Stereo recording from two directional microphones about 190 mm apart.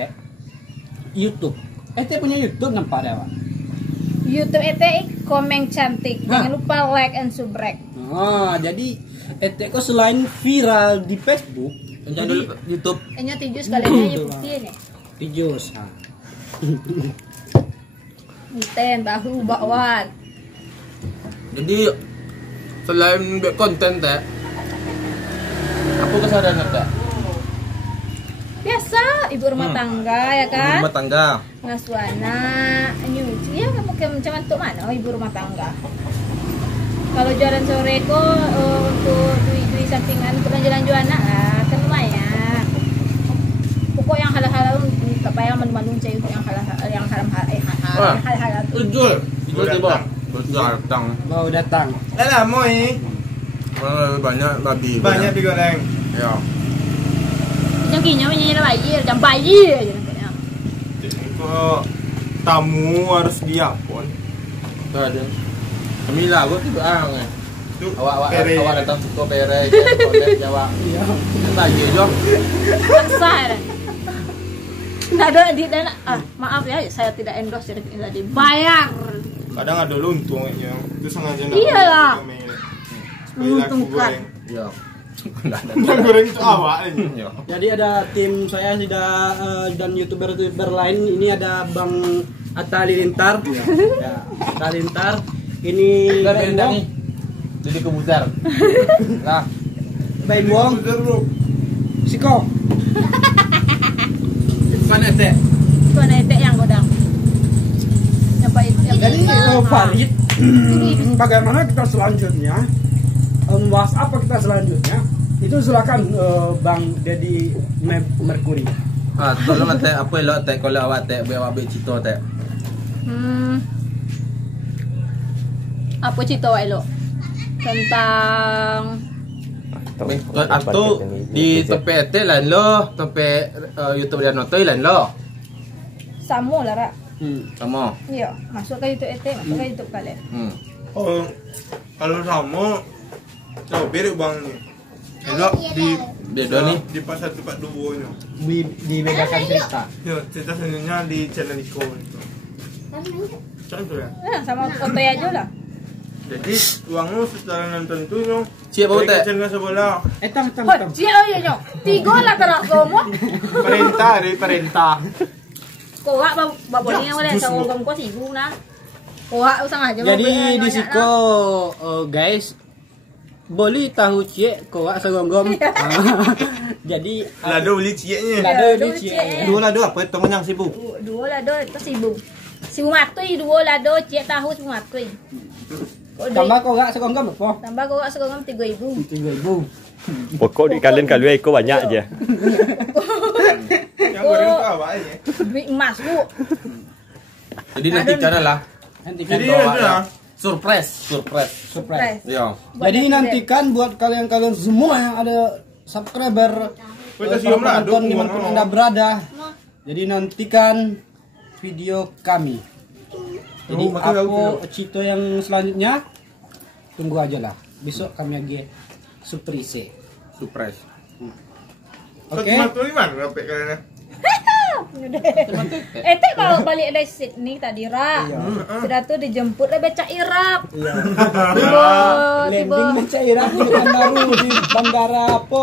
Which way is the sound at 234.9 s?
30° left (ahead or behind).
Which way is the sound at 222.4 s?
25° left (ahead or behind).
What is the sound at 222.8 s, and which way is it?
A woman's voice, 5° left (ahead or behind).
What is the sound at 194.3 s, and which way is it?
Speech, 5° left (ahead or behind).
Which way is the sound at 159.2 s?
5° left (ahead or behind).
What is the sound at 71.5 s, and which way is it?
Speech, 20° right (ahead or behind).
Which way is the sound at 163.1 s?
25° left (ahead or behind).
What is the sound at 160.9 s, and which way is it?
A woman's voice, 5° left (ahead or behind).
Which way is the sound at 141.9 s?
5° left (ahead or behind).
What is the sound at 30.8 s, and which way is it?
Speech, 20° right (ahead or behind).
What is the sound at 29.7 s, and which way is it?
A woman's voice, 5° left (ahead or behind).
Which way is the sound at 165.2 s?
5° right (ahead or behind).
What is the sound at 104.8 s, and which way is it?
Vehicle, 50° right (ahead or behind).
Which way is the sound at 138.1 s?
5° left (ahead or behind).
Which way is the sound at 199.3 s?
10° left (ahead or behind).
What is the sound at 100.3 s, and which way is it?
Speech, 15° left (ahead or behind).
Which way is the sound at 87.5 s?
25° left (ahead or behind).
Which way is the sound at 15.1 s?
30° left (ahead or behind).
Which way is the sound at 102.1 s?
5° right (ahead or behind).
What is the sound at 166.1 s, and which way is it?
A woman's voice, 10° left (ahead or behind).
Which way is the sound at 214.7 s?
25° left (ahead or behind).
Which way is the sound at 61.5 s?
10° right (ahead or behind).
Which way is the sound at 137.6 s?
15° right (ahead or behind).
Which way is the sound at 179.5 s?
20° right (ahead or behind).